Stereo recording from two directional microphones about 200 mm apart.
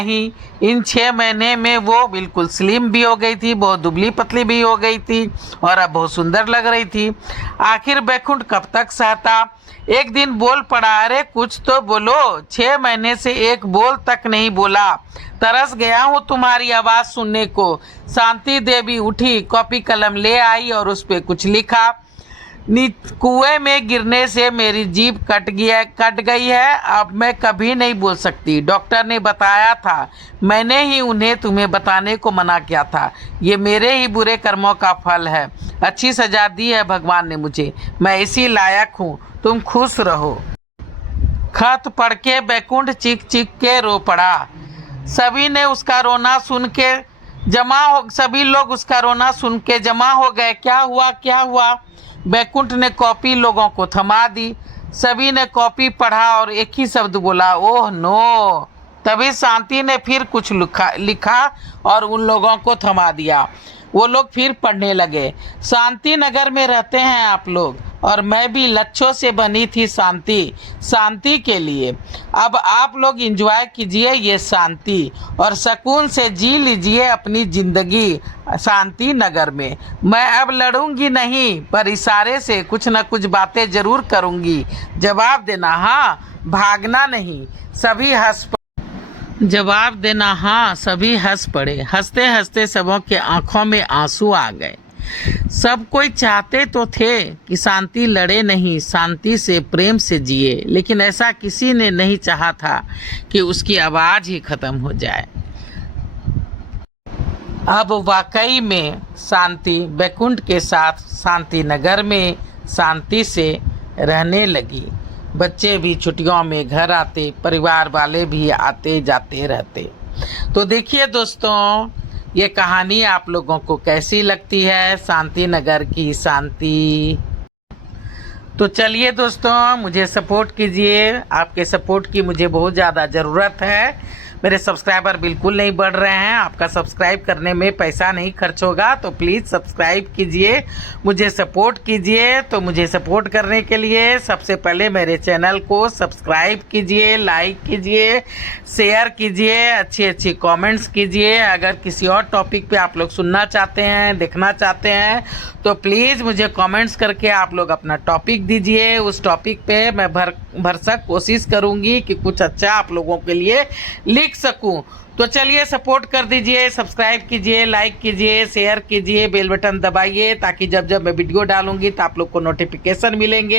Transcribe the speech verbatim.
नहीं, इन छः महीने में वो बिल्कुल स्लिम भी हो गई थी, बहुत दुबली पतली भी हो गई थी और अब बहुत सुंदर लग रही थी। आखिर बैकुंठ कब तक सहता। एक दिन बोल पड़ा, अरे कुछ तो बोलो, छः महीने से एक बोल तक नहीं बोला, तरस गया हूँ तुम्हारी आवाज़ सुनने को। शांति देवी उठी, कॉपी कलम ले आई और उस पर कुछ लिखा। कुएं में गिरने से मेरी जीभ कट गया कट गई है, अब मैं कभी नहीं बोल सकती। डॉक्टर ने बताया था, मैंने ही उन्हें तुम्हें बताने को मना किया था। ये मेरे ही बुरे कर्मों का फल है। अच्छी सजा दी है भगवान ने मुझे, मैं इसी लायक हूँ। तुम खुश रहो। खत पढ़ के बैकुंठ चीख चीख के रो पड़ा। सभी ने उसका रोना सुन के जमा हो सभी लोग उसका रोना सुन के जमा हो गए। क्या हुआ क्या हुआ? बैकुंठ ने कॉपी लोगों को थमा दी। सभी ने कॉपी पढ़ा और एक ही शब्द बोला, ओह नो। तभी शांति ने फिर कुछ लिखा लिखा और उन लोगों को थमा दिया। वो लोग फिर पढ़ने लगे। शांति नगर में रहते हैं आप लोग, और मैं भी लच्छों से बनी थी शांति शांति के लिए। अब आप लोग एंजॉय कीजिए ये शांति और सुकून से जी लीजिए अपनी ज़िंदगी शांति नगर में। मैं अब लड़ूंगी नहीं, पर इशारे से कुछ न कुछ बातें ज़रूर करूंगी। जवाब देना हाँ, भागना नहीं। सभी हंस जवाब देना हाँ। सभी हंस पड़े। हंसते हंसते सबों के आंखों में आंसू आ गए। सब कोई चाहते तो थे कि शांति लड़े नहीं, शांति से प्रेम से जिए, लेकिन ऐसा किसी ने नहीं चाहा था कि उसकी आवाज़ ही खत्म हो जाए। अब वाकई में शांति बैकुंठ के साथ शांति नगर में शांति से रहने लगी। बच्चे भी छुट्टियों में घर आते, परिवार वाले भी आते जाते रहते। तो देखिए दोस्तों, ये कहानी आप लोगों को कैसी लगती है, शांति नगर की शांति। तो चलिए दोस्तों, मुझे सपोर्ट कीजिए। आपके सपोर्ट की मुझे बहुत ज़्यादा ज़रूरत है। मेरे सब्सक्राइबर बिल्कुल नहीं बढ़ रहे हैं। आपका सब्सक्राइब करने में पैसा नहीं खर्च होगा, तो प्लीज़ सब्सक्राइब कीजिए, मुझे सपोर्ट कीजिए। तो मुझे सपोर्ट करने के लिए सबसे पहले मेरे चैनल को सब्सक्राइब कीजिए, लाइक कीजिए, शेयर कीजिए, अच्छी अच्छी कमेंट्स कीजिए। अगर किसी और टॉपिक पे आप लोग सुनना चाहते हैं, देखना चाहते हैं, तो प्लीज़ मुझे कमेंट्स करके आप लोग अपना टॉपिक दीजिए। उस टॉपिक पे मैं भर भरसक कोशिश करूँगी कि कुछ अच्छा आप लोगों के लिए लिख सकूं। तो चलिए सपोर्ट कर दीजिए, सब्सक्राइब कीजिए, लाइक कीजिए, शेयर कीजिए, बेल बटन दबाइए, ताकि जब जब मैं वीडियो डालूंगी तो आप लोग को नोटिफिकेशन मिलेंगे।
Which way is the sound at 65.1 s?
25° left (ahead or behind).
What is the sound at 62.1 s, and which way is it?
Speech, 20° left (ahead or behind).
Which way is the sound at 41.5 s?
Centre (ahead or behind).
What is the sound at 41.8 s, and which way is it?
Speech, 10° left (ahead or behind).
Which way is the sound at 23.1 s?
Centre (ahead or behind).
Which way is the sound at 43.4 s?
5° right (ahead or behind).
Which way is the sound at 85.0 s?
10° right (ahead or behind).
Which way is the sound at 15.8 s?
10° right (ahead or behind).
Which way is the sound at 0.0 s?
Centre (ahead or behind).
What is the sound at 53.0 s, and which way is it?
Speech, 5° left (ahead or behind).